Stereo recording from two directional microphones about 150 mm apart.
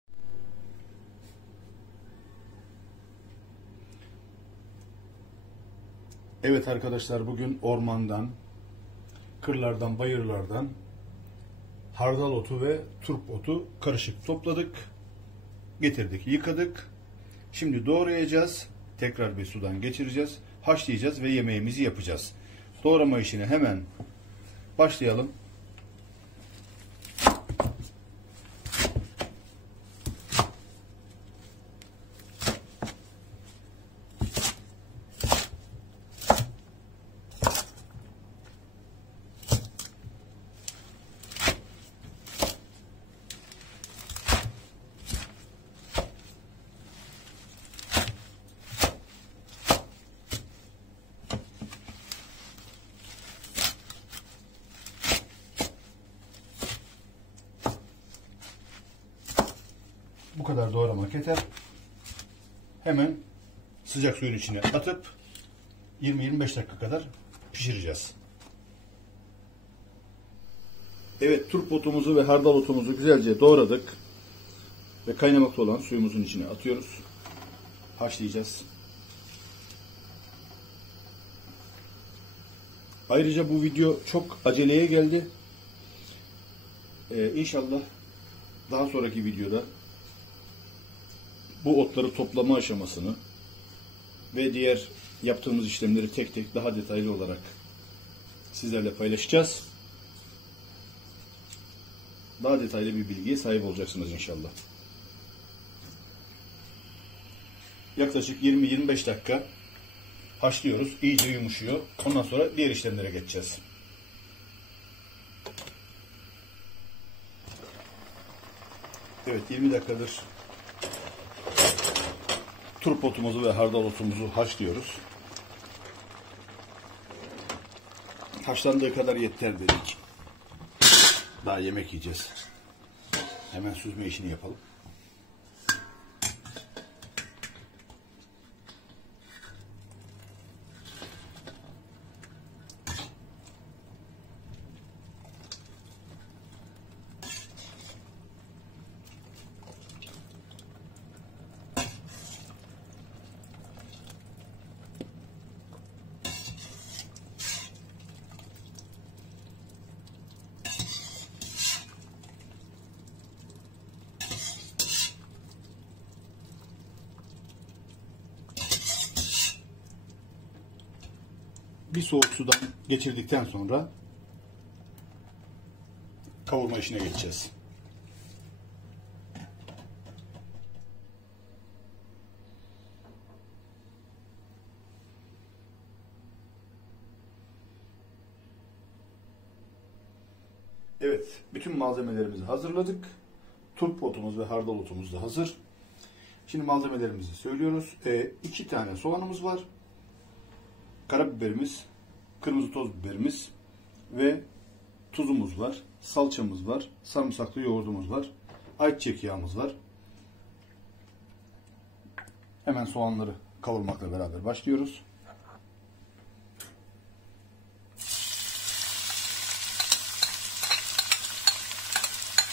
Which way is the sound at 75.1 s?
45° left (ahead or behind).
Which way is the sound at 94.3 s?
50° left (ahead or behind).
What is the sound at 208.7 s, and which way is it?
A man's voice, 50° left (ahead or behind).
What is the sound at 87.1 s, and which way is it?
A man's voice, 55° left (ahead or behind).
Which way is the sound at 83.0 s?
45° left (ahead or behind).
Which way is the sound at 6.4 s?
30° right (ahead or behind).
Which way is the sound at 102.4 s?
50° left (ahead or behind).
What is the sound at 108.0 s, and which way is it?
Speech, 55° left (ahead or behind).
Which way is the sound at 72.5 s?
25° left (ahead or behind).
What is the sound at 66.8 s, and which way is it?
Speech, 50° right (ahead or behind).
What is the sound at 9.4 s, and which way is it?
A man's voice, 40° right (ahead or behind).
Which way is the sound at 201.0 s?
50° left (ahead or behind).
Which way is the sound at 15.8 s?
65° right (ahead or behind).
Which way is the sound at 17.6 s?
75° right (ahead or behind).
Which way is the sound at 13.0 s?
40° right (ahead or behind).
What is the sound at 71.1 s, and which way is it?
Speech, 55° left (ahead or behind).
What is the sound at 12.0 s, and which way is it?
A man's voice, 25° right (ahead or behind).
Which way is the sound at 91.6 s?
40° left (ahead or behind).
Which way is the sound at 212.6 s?
35° left (ahead or behind).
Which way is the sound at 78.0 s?
50° left (ahead or behind).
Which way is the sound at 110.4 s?
60° left (ahead or behind).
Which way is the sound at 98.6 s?
50° left (ahead or behind).